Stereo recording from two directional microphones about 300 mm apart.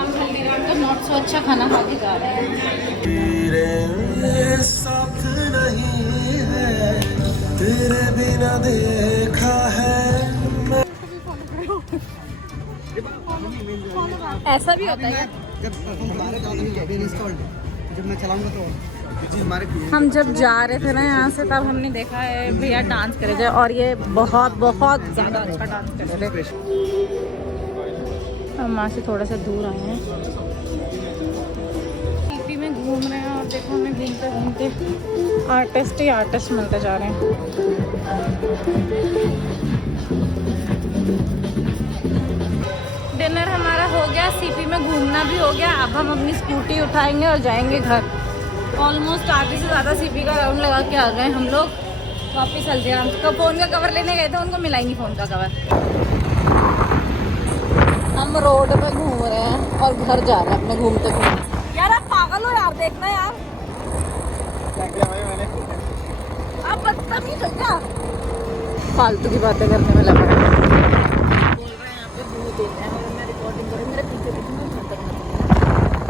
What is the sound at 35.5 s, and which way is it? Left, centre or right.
Speech, right.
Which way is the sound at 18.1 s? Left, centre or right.
Right.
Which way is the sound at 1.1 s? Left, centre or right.
Centre.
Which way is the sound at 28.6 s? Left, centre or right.
Centre.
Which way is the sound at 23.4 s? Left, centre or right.
Centre.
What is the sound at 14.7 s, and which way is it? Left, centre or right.
Speech, right.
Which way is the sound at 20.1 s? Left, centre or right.
Centre.